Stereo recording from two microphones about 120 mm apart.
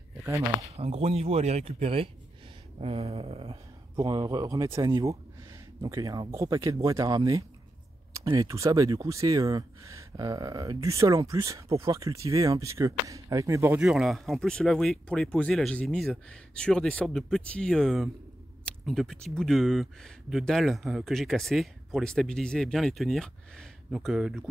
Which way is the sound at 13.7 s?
5° right (ahead or behind).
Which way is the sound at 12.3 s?
30° right (ahead or behind).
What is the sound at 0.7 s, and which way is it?
Speech, 60° right (ahead or behind).